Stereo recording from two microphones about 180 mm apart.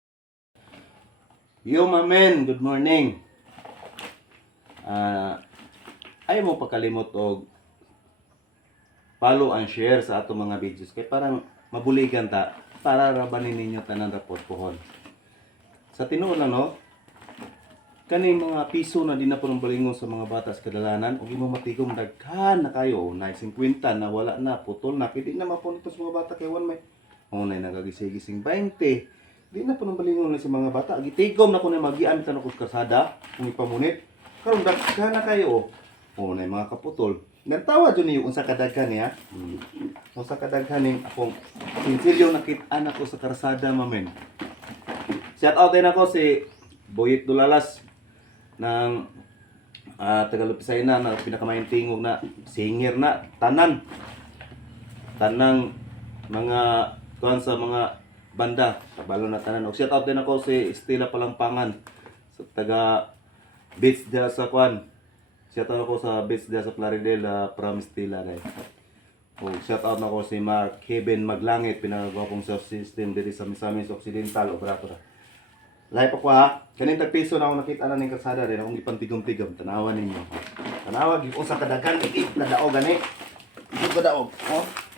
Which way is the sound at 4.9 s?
20° left (ahead or behind).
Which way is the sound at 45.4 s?
20° left (ahead or behind).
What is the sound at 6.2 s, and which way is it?
Speech, 20° left (ahead or behind).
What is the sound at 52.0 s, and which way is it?
Speech, 20° left (ahead or behind).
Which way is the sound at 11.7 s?
20° left (ahead or behind).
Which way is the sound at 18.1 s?
20° left (ahead or behind).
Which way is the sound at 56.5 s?
20° left (ahead or behind).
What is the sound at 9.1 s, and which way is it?
Speech, 20° left (ahead or behind).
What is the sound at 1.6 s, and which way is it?
Speech, 25° left (ahead or behind).